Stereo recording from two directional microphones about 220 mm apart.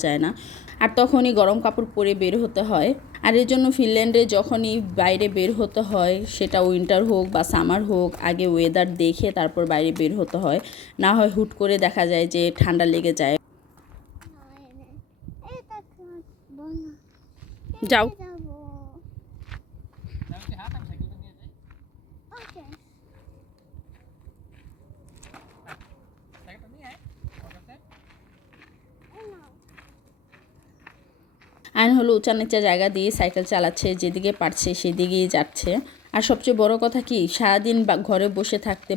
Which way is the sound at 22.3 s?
Centre (ahead or behind).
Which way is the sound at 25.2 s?
5° right (ahead or behind).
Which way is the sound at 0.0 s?
30° left (ahead or behind).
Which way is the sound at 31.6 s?
30° left (ahead or behind).